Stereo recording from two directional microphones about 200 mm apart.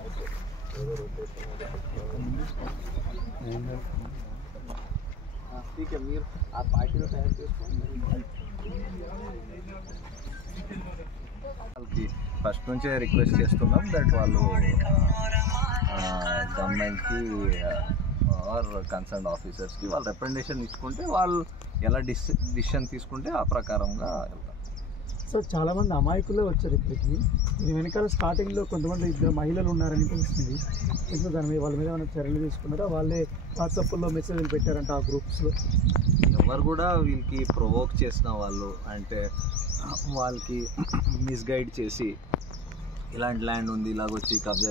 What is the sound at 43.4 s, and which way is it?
Speech, 20° right (ahead or behind).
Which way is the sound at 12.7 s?
10° right (ahead or behind).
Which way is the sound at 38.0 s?
5° right (ahead or behind).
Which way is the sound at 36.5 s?
15° right (ahead or behind).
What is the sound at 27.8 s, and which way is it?
Speech, 10° right (ahead or behind).